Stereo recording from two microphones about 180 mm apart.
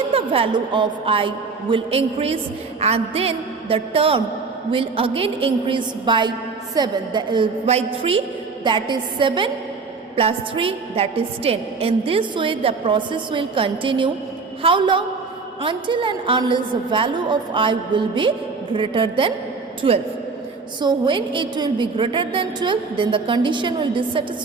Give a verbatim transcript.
the value of I will increase, and then the term will again increase by seven, the, uh, by three, that is seven, plus three, that is ten. In this way the process will continue. How long? Until and unless the value of I will be greater than twelve. So when it will be greater than twelve, then the condition will dissatisfy.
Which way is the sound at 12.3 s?
30° right (ahead or behind).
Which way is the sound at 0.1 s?
30° right (ahead or behind).